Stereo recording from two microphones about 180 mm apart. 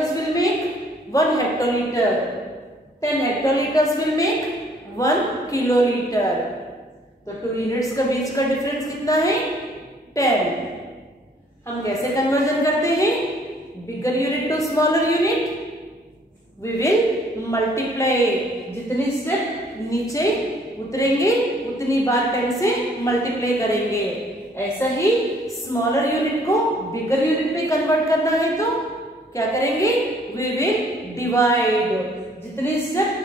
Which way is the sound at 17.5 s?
15° left (ahead or behind).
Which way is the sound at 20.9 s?
20° left (ahead or behind).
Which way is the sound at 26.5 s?
15° left (ahead or behind).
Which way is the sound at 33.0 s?
15° left (ahead or behind).